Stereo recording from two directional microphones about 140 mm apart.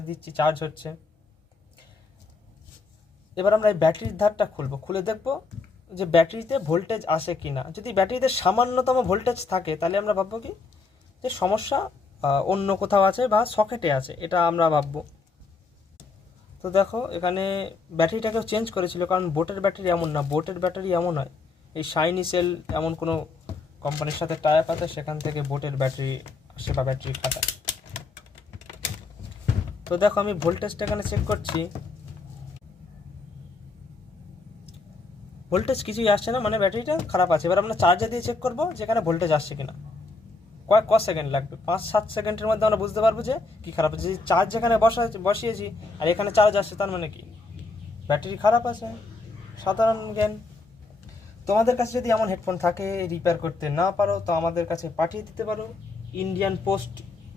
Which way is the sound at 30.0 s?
30° left (ahead or behind).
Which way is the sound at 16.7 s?
40° left (ahead or behind).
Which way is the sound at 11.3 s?
40° left (ahead or behind).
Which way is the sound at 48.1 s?
30° left (ahead or behind).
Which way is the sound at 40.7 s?
45° left (ahead or behind).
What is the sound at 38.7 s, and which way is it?
Speech, 40° left (ahead or behind).